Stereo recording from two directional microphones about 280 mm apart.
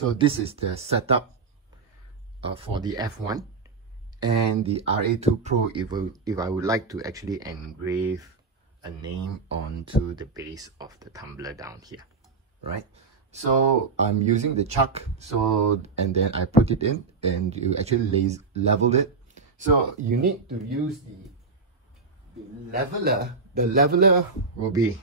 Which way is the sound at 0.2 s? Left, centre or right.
Centre.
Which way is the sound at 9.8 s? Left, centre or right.
Centre.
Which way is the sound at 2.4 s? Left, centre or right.
Centre.